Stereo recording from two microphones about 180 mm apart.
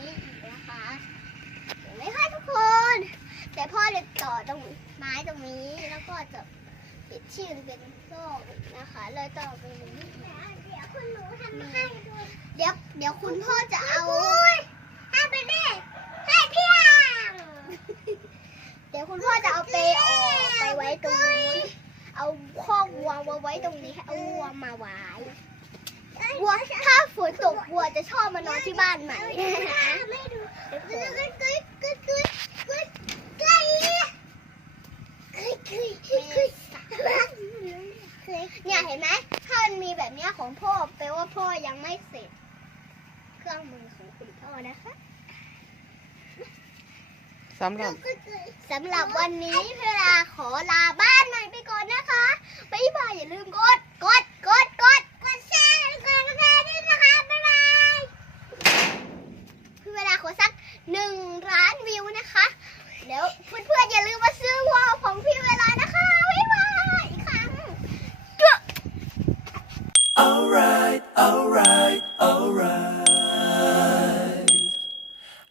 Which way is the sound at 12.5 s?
55° right (ahead or behind).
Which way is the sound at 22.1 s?
Centre (ahead or behind).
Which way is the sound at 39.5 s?
10° right (ahead or behind).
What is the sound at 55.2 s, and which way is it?
Child singing, 55° left (ahead or behind).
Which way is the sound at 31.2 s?
65° left (ahead or behind).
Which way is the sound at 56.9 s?
10° left (ahead or behind).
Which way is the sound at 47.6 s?
5° left (ahead or behind).